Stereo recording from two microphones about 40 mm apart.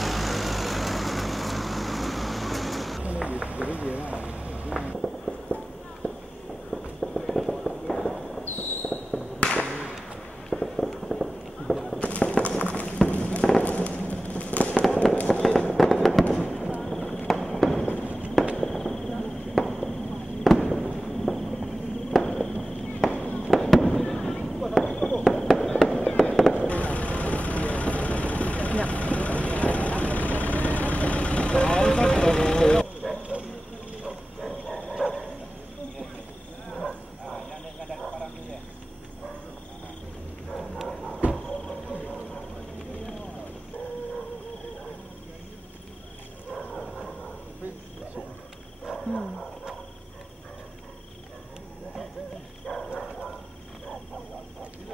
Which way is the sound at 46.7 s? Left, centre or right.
Centre.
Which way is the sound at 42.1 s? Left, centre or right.
Centre.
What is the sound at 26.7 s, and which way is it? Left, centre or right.
Vehicle, left.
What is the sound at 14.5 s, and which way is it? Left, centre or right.
Fireworks, left.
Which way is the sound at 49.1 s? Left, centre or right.
Centre.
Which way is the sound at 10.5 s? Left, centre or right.
Centre.